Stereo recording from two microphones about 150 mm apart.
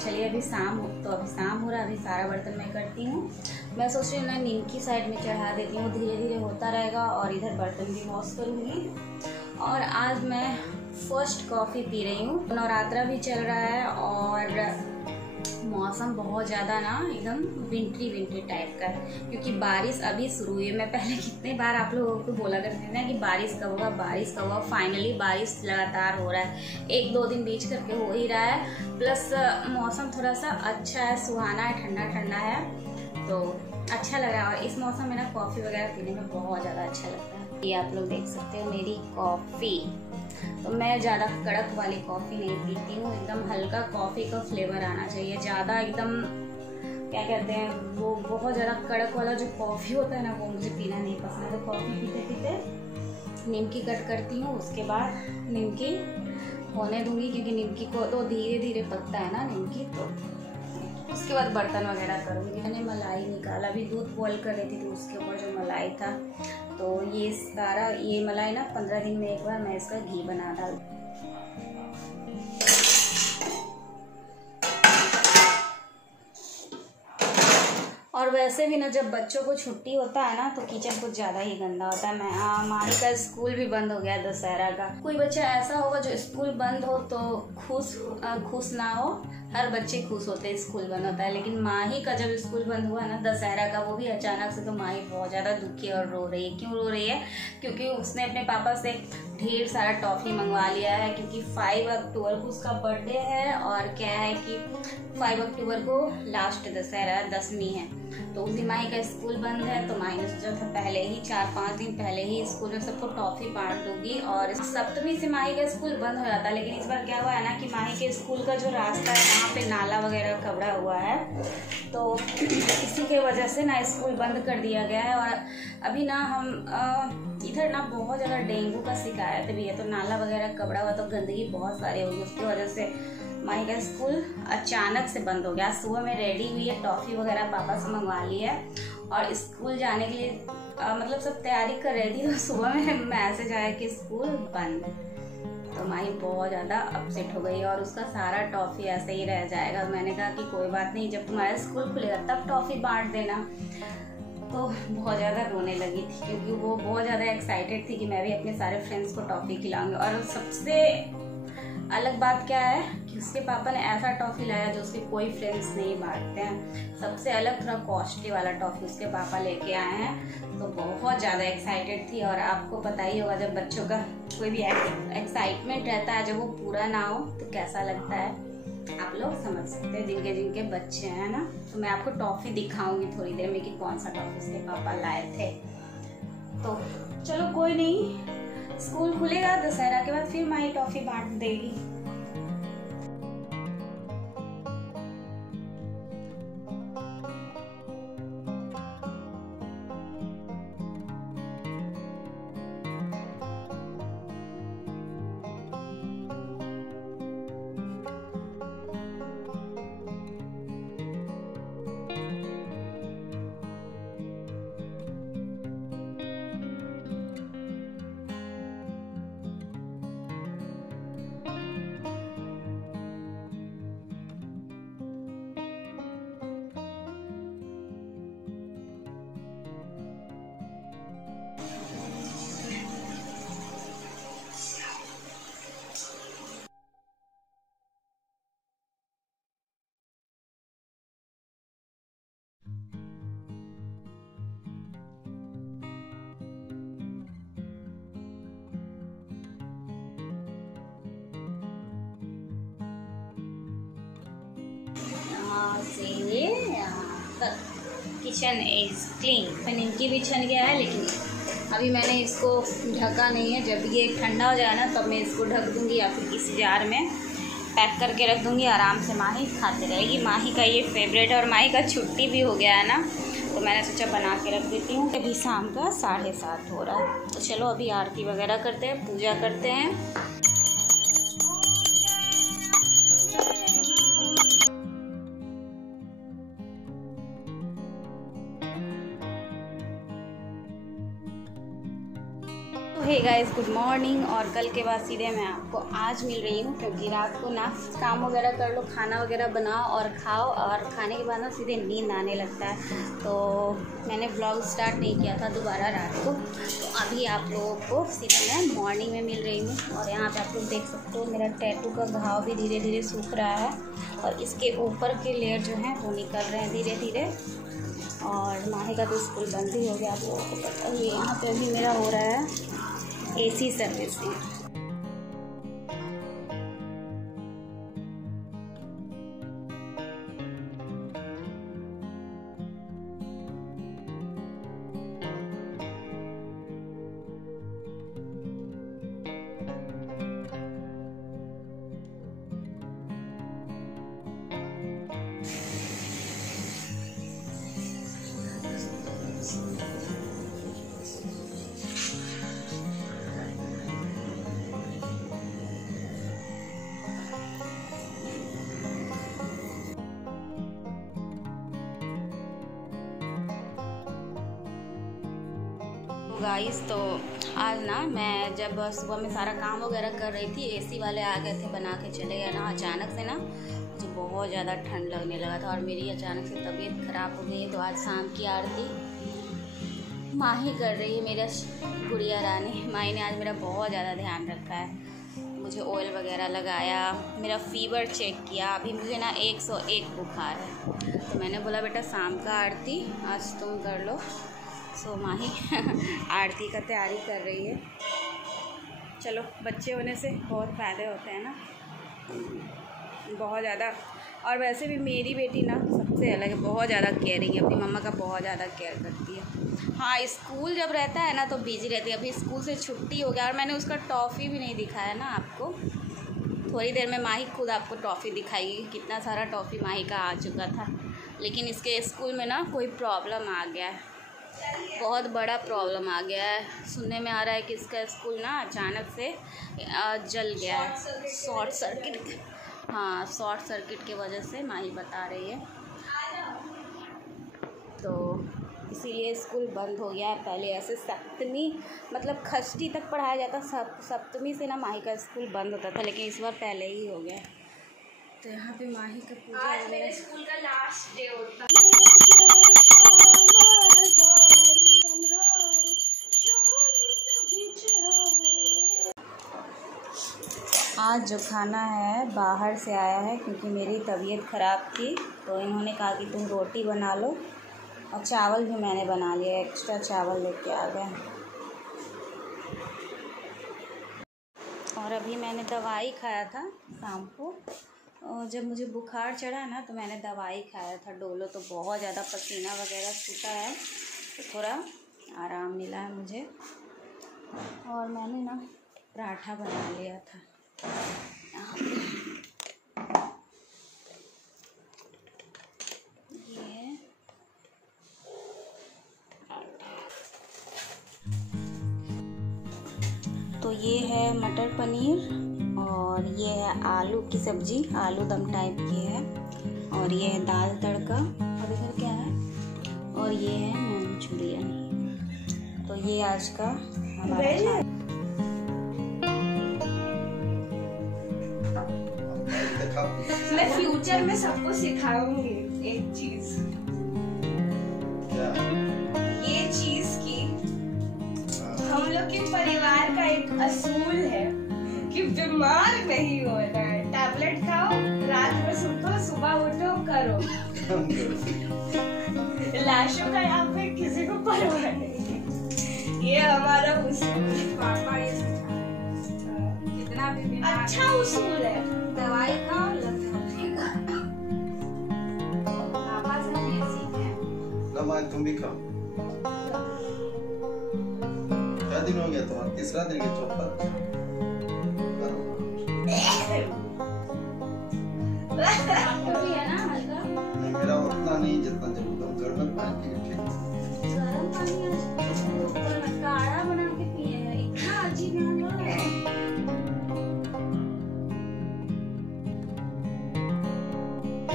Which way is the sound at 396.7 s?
20° right (ahead or behind).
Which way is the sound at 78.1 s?
5° right (ahead or behind).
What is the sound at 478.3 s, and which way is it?
A woman's voice, centre (ahead or behind).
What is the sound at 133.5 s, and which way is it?
A woman's voice, centre (ahead or behind).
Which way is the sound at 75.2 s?
90° right.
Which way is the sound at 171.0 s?
Centre (ahead or behind).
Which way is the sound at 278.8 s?
10° left (ahead or behind).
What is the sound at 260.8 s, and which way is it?
A woman's voice, centre (ahead or behind).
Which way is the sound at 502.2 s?
15° left (ahead or behind).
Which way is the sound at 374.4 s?
Centre (ahead or behind).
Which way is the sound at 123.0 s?
20° right (ahead or behind).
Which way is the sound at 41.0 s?
5° right (ahead or behind).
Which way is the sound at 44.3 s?
5° right (ahead or behind).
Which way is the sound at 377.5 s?
20° left (ahead or behind).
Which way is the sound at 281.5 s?
Centre (ahead or behind).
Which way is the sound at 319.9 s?
20° left (ahead or behind).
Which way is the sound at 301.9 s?
15° right (ahead or behind).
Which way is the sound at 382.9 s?
Centre (ahead or behind).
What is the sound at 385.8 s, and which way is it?
Speech, centre (ahead or behind).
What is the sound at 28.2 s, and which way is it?
A woman's voice, 5° right (ahead or behind).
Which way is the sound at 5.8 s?
20° right (ahead or behind).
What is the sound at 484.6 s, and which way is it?
A woman's voice, centre (ahead or behind).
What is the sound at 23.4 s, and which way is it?
A woman's voice, centre (ahead or behind).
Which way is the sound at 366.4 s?
5° left (ahead or behind).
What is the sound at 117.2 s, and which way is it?
A woman's voice, centre (ahead or behind).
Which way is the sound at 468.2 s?
20° left (ahead or behind).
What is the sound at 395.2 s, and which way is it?
A woman's voice, 10° right (ahead or behind).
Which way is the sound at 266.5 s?
Centre (ahead or behind).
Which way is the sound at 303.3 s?
Centre (ahead or behind).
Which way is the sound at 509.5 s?
45° left (ahead or behind).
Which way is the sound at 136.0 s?
10° left (ahead or behind).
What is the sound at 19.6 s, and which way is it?
A woman's voice, centre (ahead or behind).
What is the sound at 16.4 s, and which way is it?
A woman's voice, centre (ahead or behind).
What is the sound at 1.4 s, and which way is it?
A woman's voice, centre (ahead or behind).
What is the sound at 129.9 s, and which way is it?
A woman's voice, centre (ahead or behind).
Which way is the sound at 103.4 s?
10° left (ahead or behind).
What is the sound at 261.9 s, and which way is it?
A woman's voice, 20° left (ahead or behind).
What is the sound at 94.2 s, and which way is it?
A woman's voice, centre (ahead or behind).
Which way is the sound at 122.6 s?
Centre (ahead or behind).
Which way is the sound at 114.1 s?
Centre (ahead or behind).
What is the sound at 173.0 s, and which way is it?
A woman's voice, centre (ahead or behind).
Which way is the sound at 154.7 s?
Centre (ahead or behind).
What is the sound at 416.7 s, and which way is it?
A woman's voice, centre (ahead or behind).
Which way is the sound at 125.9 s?
Centre (ahead or behind).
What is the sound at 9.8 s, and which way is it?
A woman's voice, centre (ahead or behind).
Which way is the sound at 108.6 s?
Centre (ahead or behind).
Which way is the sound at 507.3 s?
35° left (ahead or behind).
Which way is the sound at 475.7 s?
Centre (ahead or behind).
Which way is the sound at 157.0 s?
5° left (ahead or behind).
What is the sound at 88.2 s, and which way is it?
A woman's voice, 5° left (ahead or behind).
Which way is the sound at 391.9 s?
20° left (ahead or behind).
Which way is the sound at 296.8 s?
20° right (ahead or behind).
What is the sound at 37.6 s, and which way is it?
A woman's voice, 10° right (ahead or behind).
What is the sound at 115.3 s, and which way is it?
A woman's voice, centre (ahead or behind).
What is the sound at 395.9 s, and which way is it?
A woman's voice, centre (ahead or behind).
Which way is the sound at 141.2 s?
Centre (ahead or behind).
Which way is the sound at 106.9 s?
5° left (ahead or behind).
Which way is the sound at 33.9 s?
Centre (ahead or behind).